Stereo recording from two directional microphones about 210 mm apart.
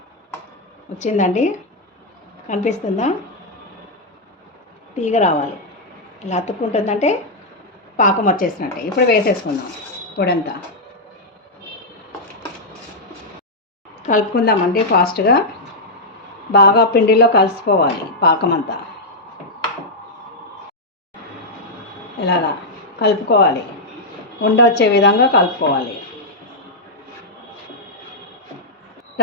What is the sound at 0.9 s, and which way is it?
A woman's voice, 35° left (ahead or behind).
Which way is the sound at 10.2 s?
50° left (ahead or behind).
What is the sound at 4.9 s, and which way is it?
A woman's voice, 35° left (ahead or behind).